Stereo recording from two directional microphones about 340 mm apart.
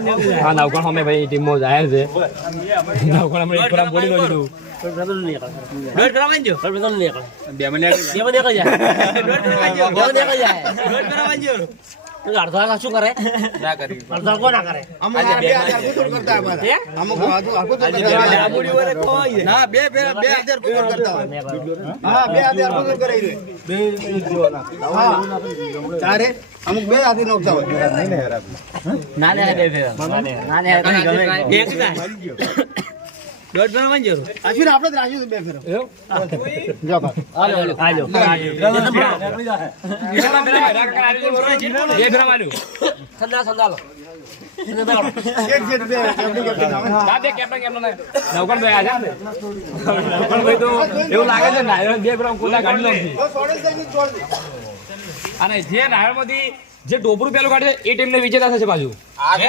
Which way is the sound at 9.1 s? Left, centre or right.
Right.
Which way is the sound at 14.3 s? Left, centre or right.
Centre.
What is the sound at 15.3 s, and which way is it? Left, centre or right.
Speech, right.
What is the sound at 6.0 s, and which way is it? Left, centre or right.
Speech, right.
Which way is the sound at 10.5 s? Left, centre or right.
Right.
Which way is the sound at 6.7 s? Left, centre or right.
Centre.